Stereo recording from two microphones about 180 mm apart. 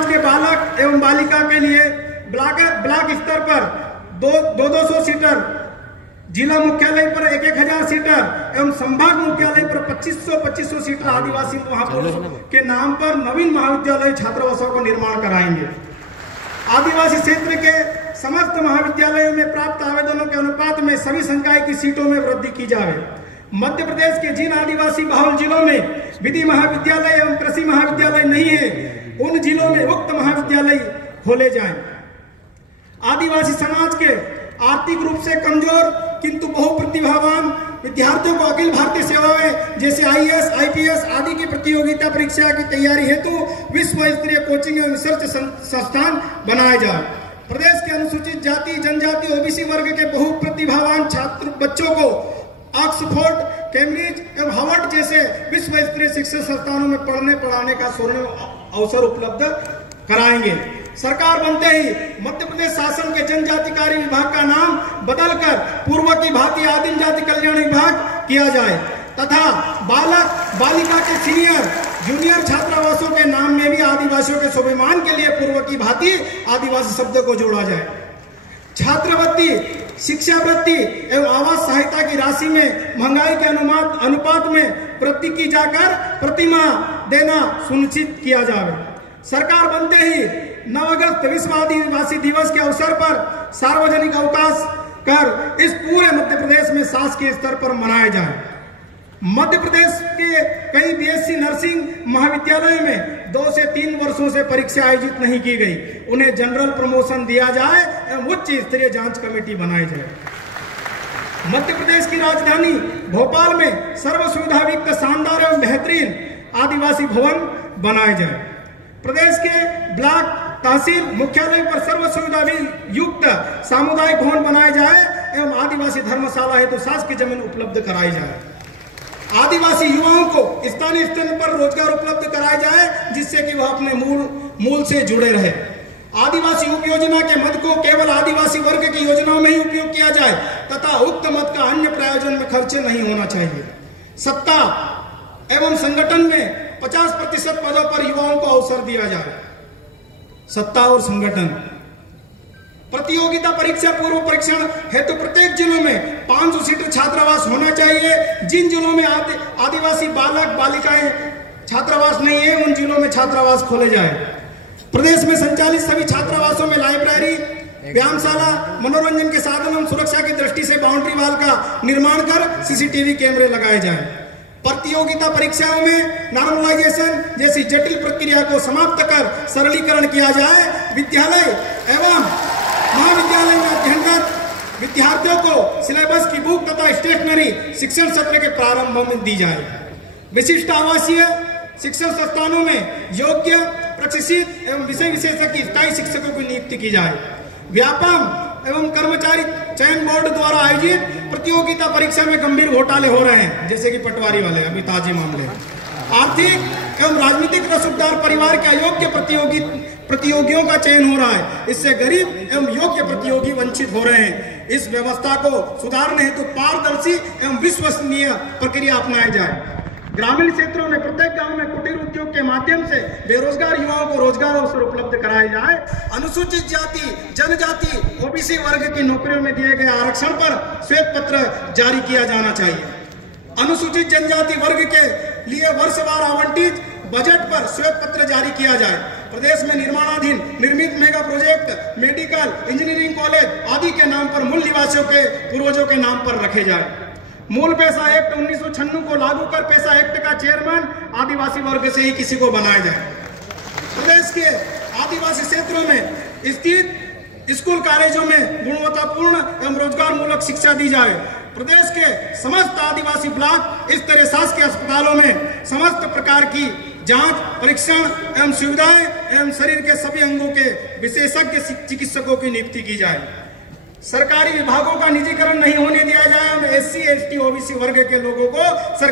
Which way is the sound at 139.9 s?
55° left (ahead or behind).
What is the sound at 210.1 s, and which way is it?
A man's voice, 50° left (ahead or behind).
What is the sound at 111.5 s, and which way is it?
A man's voice, 50° left (ahead or behind).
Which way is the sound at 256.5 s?
45° left (ahead or behind).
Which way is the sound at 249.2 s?
40° left (ahead or behind).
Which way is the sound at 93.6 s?
50° left (ahead or behind).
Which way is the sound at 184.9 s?
45° left (ahead or behind).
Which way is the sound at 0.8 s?
45° left (ahead or behind).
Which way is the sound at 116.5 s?
50° left (ahead or behind).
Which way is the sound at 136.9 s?
55° left (ahead or behind).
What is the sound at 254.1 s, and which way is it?
A man's voice, 45° left (ahead or behind).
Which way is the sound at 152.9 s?
55° left (ahead or behind).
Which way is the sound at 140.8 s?
55° left (ahead or behind).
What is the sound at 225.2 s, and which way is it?
A man's voice, 55° left (ahead or behind).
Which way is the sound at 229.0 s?
55° left (ahead or behind).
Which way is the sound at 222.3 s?
55° left (ahead or behind).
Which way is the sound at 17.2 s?
45° left (ahead or behind).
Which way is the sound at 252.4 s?
45° left (ahead or behind).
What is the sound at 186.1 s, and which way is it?
A man's voice, 45° left (ahead or behind).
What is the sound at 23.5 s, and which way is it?
A man's voice, 45° left (ahead or behind).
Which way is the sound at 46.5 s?
50° left (ahead or behind).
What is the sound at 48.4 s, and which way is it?
A man's voice, 50° left (ahead or behind).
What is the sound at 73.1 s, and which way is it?
A man's voice, 50° left (ahead or behind).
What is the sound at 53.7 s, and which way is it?
A man's voice, 50° left (ahead or behind).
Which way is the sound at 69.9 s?
45° left (ahead or behind).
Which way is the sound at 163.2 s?
50° left (ahead or behind).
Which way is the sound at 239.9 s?
45° left (ahead or behind).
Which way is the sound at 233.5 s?
50° left (ahead or behind).